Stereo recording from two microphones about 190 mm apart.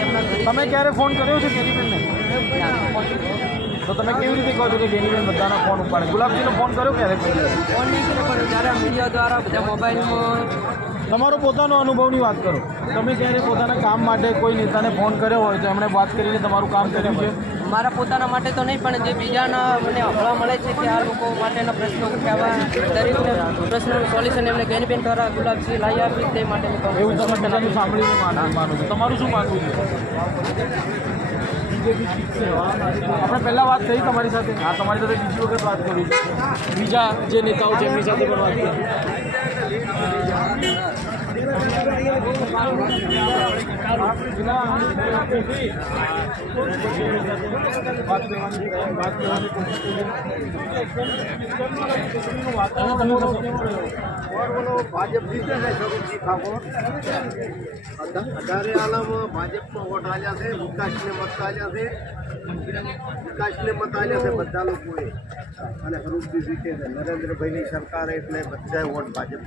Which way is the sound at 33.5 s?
15° left (ahead or behind).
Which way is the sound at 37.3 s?
30° left (ahead or behind).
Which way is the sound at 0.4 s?
20° left (ahead or behind).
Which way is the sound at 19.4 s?
5° right (ahead or behind).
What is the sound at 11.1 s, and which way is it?
A man's voice, 40° left (ahead or behind).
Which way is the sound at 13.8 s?
25° left (ahead or behind).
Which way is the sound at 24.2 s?
5° right (ahead or behind).